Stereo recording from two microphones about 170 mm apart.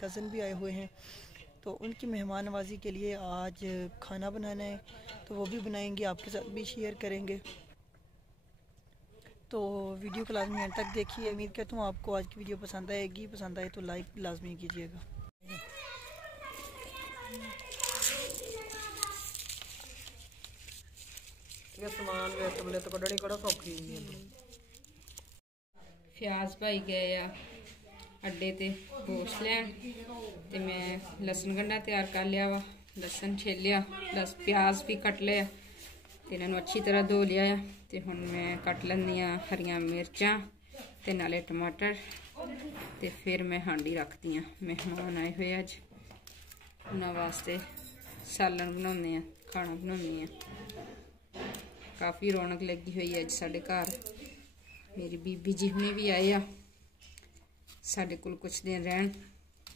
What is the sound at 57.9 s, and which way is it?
Speech, 65° left (ahead or behind).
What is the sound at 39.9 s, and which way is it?
Speech, 85° left.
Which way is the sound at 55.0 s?
65° left (ahead or behind).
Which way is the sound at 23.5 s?
15° left (ahead or behind).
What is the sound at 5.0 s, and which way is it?
Stir, 30° left (ahead or behind).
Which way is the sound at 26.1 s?
60° left (ahead or behind).